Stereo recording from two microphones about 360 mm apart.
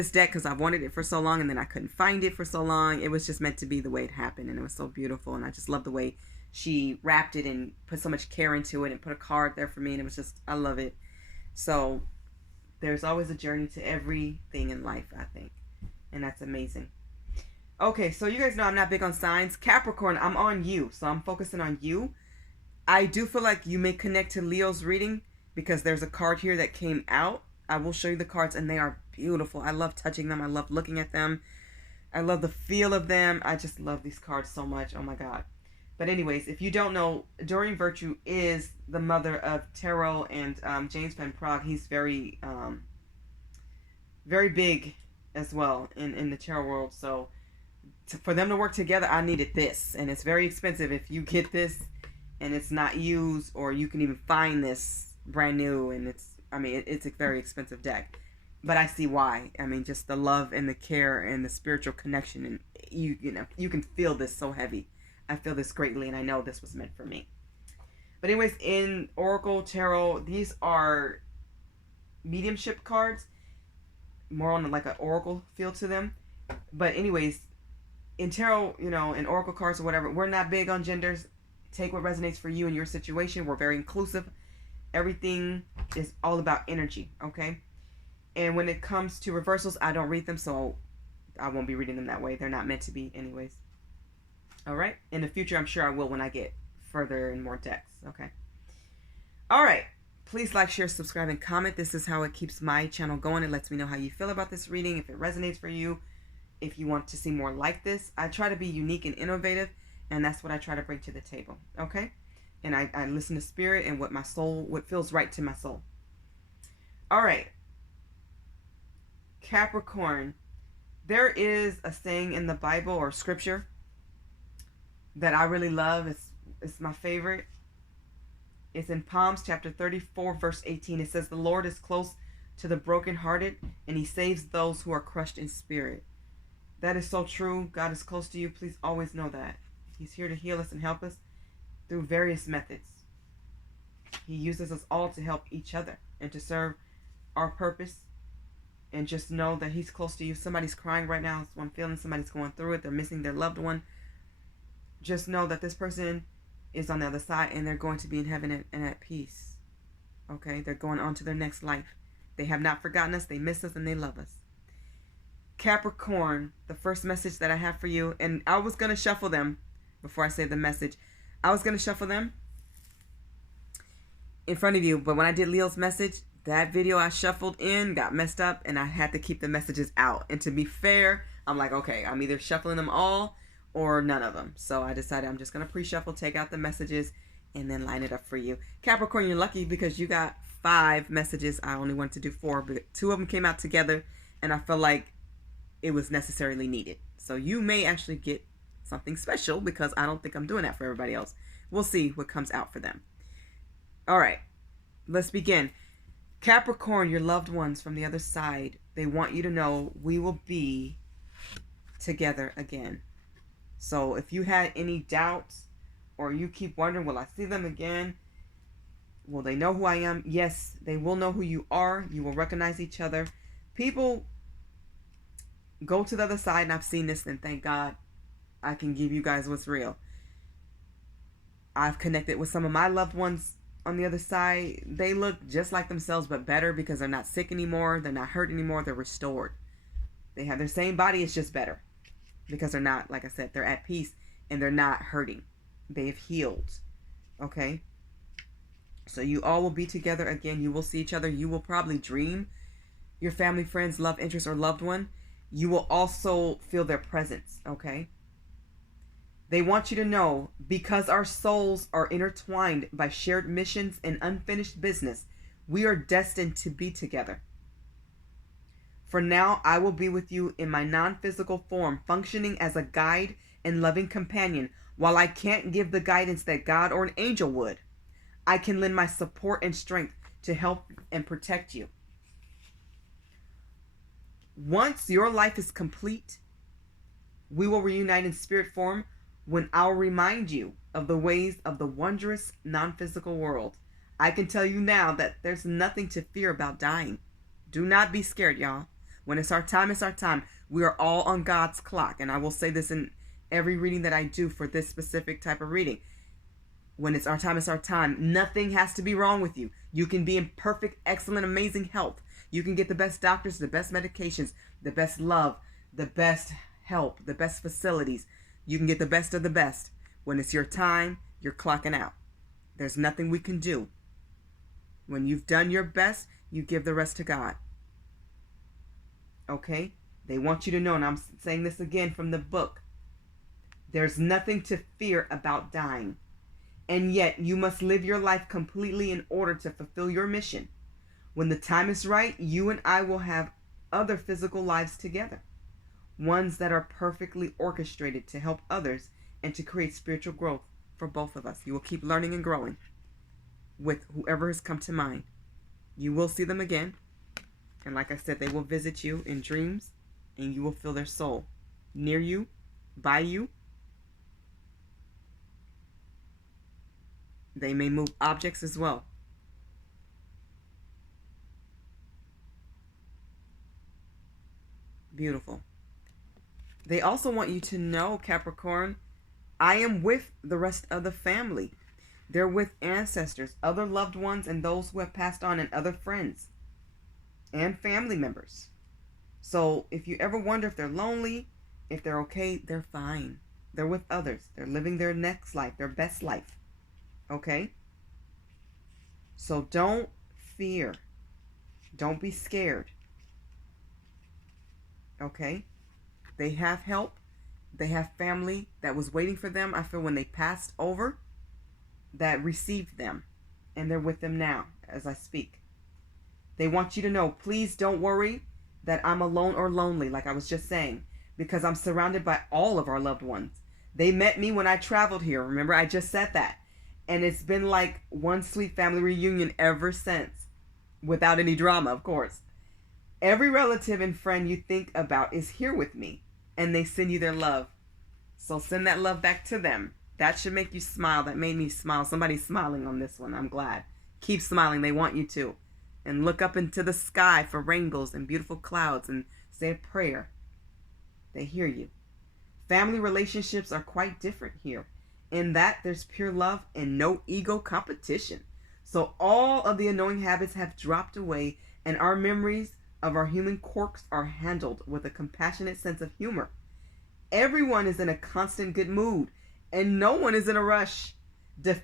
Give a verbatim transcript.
this deck because I've wanted it for so long, and then I couldn't find it for so long. It was just meant to be the way it happened, and it was so beautiful, and I just love the way she wrapped it and put so much care into it and put a card there for me, and it was just, I love it. So there's always a journey to everything in life, I think, and that's amazing. Okay, so you guys know I'm not big on signs. Capricorn, I'm on you, so I'm focusing on you. I do feel like you may connect to Leo's reading because there's a card here that came out. I will show you the cards, and they are beautiful. I love touching them. I love looking at them. I love the feel of them. I just love these cards so much. Oh my God. But anyways, if you don't know, Doreen Virtue is the mother of tarot and um, James Van Praagh. He's very, um, very big as well in, in the tarot world. So to, for them to work together, I needed this. And it's very expensive if you get this and it's not used, or you can even find this brand new, and it's, I mean, it, it's a very expensive deck. But I see why. I mean, just the love and the care and the spiritual connection, and you, you know, you can feel this so heavy. I feel this greatly, and I know this was meant for me. But anyways, in Oracle Tarot, these are mediumship cards, more on like an Oracle feel to them. But anyways, in Tarot, you know, in Oracle cards or whatever, we're not big on genders. Take what resonates for you and your situation. We're very inclusive. Everything is all about energy, okay? And when it comes to reversals, I don't read them, so I won't be reading them that way. They're not meant to be anyways. All right? In the future, I'm sure I will when I get further and more decks, okay? All right. Please like, share, subscribe, and comment. This is how it keeps my channel going. It lets me know how you feel about this reading, if it resonates for you, if you want to see more like this. I try to be unique and innovative, and that's what I try to bring to the table, okay? And I, I listen to spirit and what my soul, what feels right to my soul. All right. Capricorn. There is a saying in the Bible or scripture that I really love. It's, it's my favorite. It's in Psalms chapter thirty-four, verse eighteen. It says, "The Lord is close to the brokenhearted, and he saves those who are crushed in spirit." That is so true. God is close to you. Please always know that. He's here to heal us and help us through various methods. He uses us all to help each other and to serve our purpose. And just know that he's close to you. Somebody's crying right now. So I'm feeling somebody's going through it. They're missing their loved one. Just know that this person is on the other side, and they're going to be in heaven and, and at peace. Okay? They're going on to their next life. They have not forgotten us. They miss us, and they love us. Capricorn, the first message that I have for you, and I was going to shuffle them before I say the message. I was going to shuffle them in front of you, but when I did Leo's message, that video I shuffled in got messed up, and I had to keep the messages out. And to be fair, I'm like, okay, I'm either shuffling them all or none of them. So I decided I'm just going to pre-shuffle, take out the messages, and then line it up for you. Capricorn, you're lucky because you got five messages. I only wanted to do four, but two of them came out together, and I felt like it was necessarily needed. So you may actually get something special because I don't think I'm doing that for everybody else. We'll see what comes out for them. All right, let's begin. Capricorn, your loved ones from the other side, they want you to know we will be together again. So if you had any doubts or you keep wondering, will I see them again? Will they know who I am? Yes, they will know who you are. You will recognize each other. People go to the other side, and I've seen this, and thank God I can give you guys what's real. I've connected with some of my loved ones on the other side. They look just like themselves, but better because they're not sick anymore. They're not hurt anymore. They're restored. They have their same body. It's just better because they're not, like I said, they're at peace and they're not hurting. They've healed. Okay. So you all will be together again. You will see each other. You will probably dream your family, friends, love interest, or loved one. You will also feel their presence, okay? They want you to know, because our souls are intertwined by shared missions and unfinished business, we are destined to be together. For now, I will be with you in my non-physical form, functioning as a guide and loving companion. While I can't give the guidance that God or an angel would, I can lend my support and strength to help and protect you. Once your life is complete, we will reunite in spirit form when I'll remind you of the ways of the wondrous non-physical world. I can tell you now that there's nothing to fear about dying. Do not be scared, y'all. When it's our time, it's our time. We are all on God's clock. And I will say this in every reading that I do for this specific type of reading. When it's our time, it's our time. Nothing has to be wrong with you. You can be in perfect, excellent, amazing health. You can get the best doctors, the best medications, the best love, the best help, the best facilities. You can get the best of the best. When it's your time, you're clocking out. There's nothing we can do. When you've done your best, you give the rest to God. Okay? They want you to know, and I'm saying this again from the book, there's nothing to fear about dying. And yet, you must live your life completely in order to fulfill your mission. When the time is right, you and I will have other physical lives together. Ones that are perfectly orchestrated to help others and to create spiritual growth for both of us. You will keep learning and growing with whoever has come to mind. You will see them again. And like I said, they will visit you in dreams, and you will feel their soul near you, by you. They may move objects as well. Beautiful. They also want you to know, Capricorn, I am with the rest of the family. They're with ancestors, other loved ones, and those who have passed on, and other friends and family members. So if you ever wonder if they're lonely, if they're okay, they're fine. They're with others. They're living their next life, their best life. Okay? So don't fear. Don't be scared. Okay? They have help. They have family that was waiting for them. I feel when they passed over, that received them. And they're with them now as I speak. They want you to know, please don't worry that I'm alone or lonely, like I was just saying, because I'm surrounded by all of our loved ones. They met me when I traveled here. Remember, I just said that. And it's been like one sweet family reunion ever since, without any drama, of course. Every relative and friend you think about is here with me, and they send you their love. So send that love back to them. That should make you smile. That made me smile. Somebody's smiling on this one. I'm glad. Keep smiling. They want you to. And look up into the sky for rainbows and beautiful clouds and say a prayer. They hear you. Family relationships are quite different here. In that there's pure love and no ego competition. So all of the annoying habits have dropped away, and our memories of our human quirks are handled with a compassionate sense of humor. Everyone is in a constant good mood, and no one is in a rush. Def-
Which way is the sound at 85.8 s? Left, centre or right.
Right.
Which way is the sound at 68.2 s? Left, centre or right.
Centre.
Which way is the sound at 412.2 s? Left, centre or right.
Centre.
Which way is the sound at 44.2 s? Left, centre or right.
Centre.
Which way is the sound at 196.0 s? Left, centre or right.
Centre.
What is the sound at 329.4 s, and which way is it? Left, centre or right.
Speech, centre.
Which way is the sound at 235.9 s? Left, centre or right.
Centre.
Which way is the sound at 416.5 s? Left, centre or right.
Centre.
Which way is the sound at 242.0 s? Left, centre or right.
Right.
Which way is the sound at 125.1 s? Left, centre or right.
Centre.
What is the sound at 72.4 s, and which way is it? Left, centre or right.
Speech, centre.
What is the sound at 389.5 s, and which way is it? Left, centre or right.
Speech, centre.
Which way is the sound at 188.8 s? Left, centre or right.
Centre.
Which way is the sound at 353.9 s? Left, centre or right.
Centre.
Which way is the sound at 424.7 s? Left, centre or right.
Centre.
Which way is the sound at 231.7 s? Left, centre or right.
Centre.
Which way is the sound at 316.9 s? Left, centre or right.
Centre.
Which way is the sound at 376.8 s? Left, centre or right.
Centre.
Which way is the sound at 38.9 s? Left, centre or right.
Centre.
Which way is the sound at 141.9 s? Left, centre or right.
Centre.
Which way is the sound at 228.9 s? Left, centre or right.
Centre.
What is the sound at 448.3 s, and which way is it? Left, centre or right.
Speech, centre.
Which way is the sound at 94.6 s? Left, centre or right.
Centre.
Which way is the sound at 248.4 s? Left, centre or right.
Right.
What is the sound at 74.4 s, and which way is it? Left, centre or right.
Speech, centre.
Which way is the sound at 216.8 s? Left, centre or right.
Centre.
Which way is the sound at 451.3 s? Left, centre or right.
Centre.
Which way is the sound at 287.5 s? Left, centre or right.
Centre.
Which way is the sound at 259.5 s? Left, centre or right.
Centre.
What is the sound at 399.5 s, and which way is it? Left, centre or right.
Speech, centre.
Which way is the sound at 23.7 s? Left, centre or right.
Centre.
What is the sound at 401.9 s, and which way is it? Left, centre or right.
Speech, centre.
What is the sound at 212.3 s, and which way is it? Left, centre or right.
Speech, centre.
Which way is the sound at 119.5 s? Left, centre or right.
Centre.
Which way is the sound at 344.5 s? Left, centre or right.
Centre.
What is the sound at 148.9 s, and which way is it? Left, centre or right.
Speech, centre.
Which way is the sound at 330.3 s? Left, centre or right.
Centre.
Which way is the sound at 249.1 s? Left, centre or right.
Centre.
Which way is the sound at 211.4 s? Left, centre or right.
Centre.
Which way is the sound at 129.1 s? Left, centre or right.
Centre.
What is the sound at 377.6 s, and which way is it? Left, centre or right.
Speech, centre.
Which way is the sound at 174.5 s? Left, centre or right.
Centre.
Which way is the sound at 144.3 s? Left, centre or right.
Centre.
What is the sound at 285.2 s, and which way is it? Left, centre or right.
Speech, centre.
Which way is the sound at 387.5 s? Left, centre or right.
Centre.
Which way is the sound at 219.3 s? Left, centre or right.
Centre.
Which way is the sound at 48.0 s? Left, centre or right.
Centre.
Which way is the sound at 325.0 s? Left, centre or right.
Centre.